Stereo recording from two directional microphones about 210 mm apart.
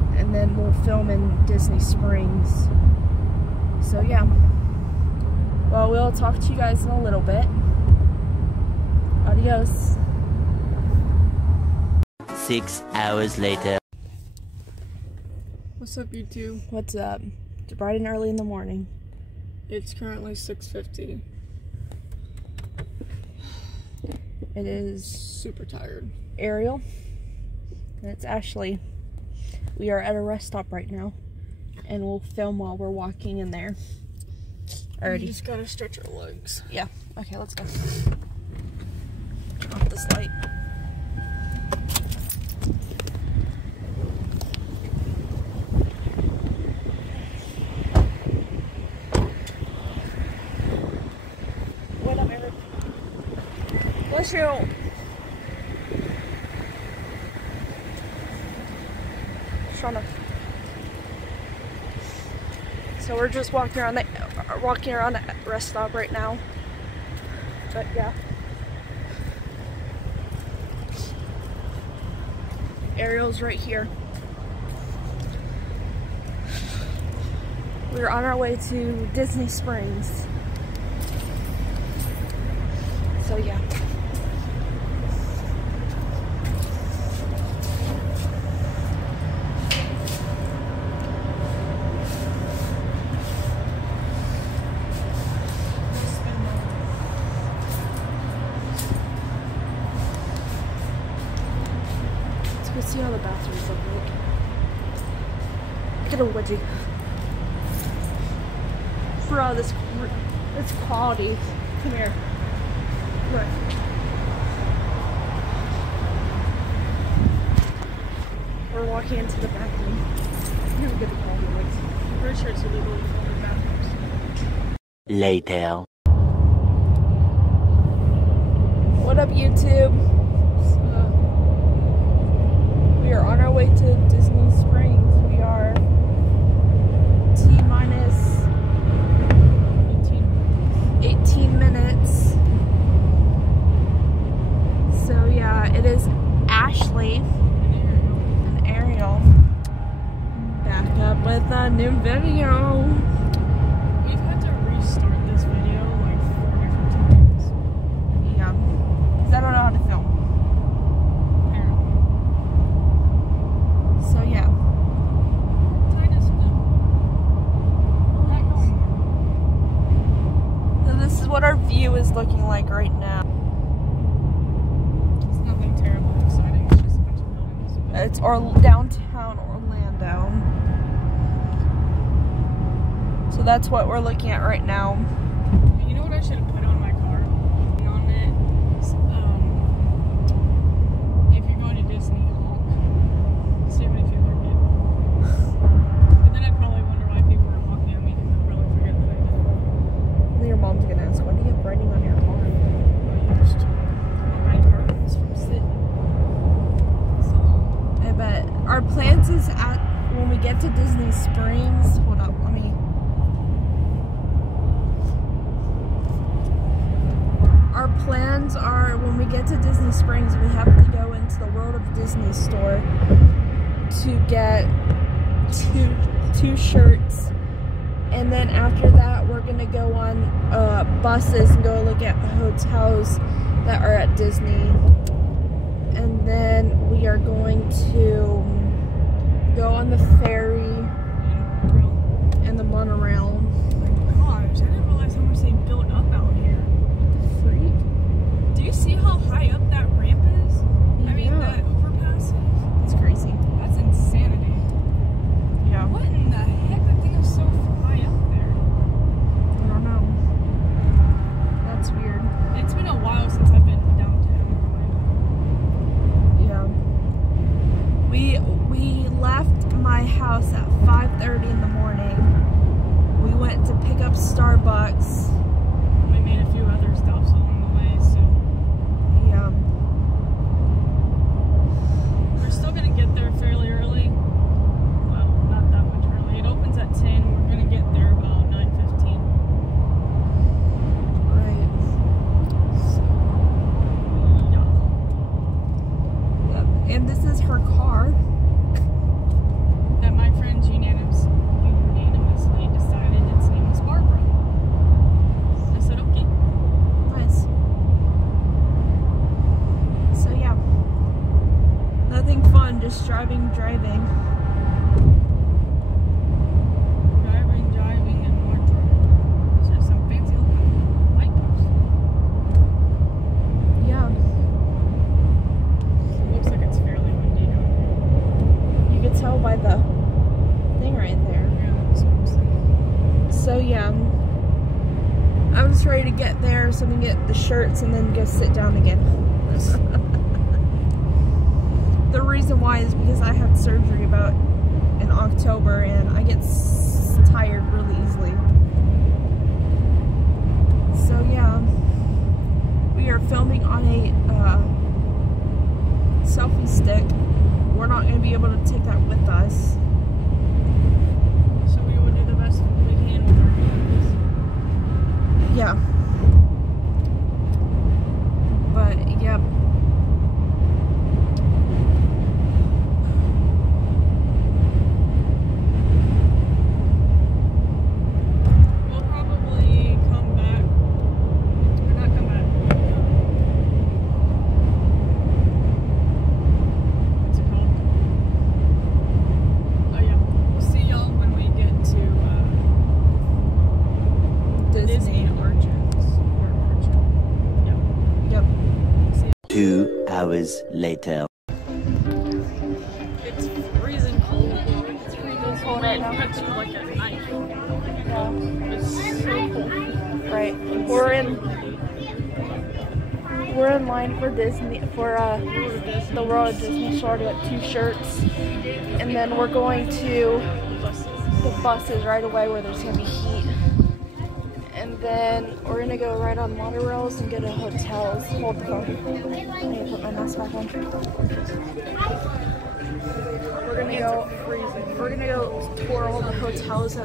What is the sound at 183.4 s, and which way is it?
Speech, 20° right (ahead or behind).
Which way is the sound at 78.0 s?
5° right (ahead or behind).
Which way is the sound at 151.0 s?
15° left (ahead or behind).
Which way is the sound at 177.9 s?
10° right (ahead or behind).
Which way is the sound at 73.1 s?
55° left (ahead or behind).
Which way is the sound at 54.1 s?
20° right (ahead or behind).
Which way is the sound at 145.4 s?
5° left (ahead or behind).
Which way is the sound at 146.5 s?
5° left (ahead or behind).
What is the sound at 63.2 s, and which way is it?
Speech, centre (ahead or behind).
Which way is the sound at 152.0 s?
Centre (ahead or behind).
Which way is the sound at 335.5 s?
10° left (ahead or behind).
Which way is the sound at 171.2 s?
Centre (ahead or behind).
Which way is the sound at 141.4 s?
10° left (ahead or behind).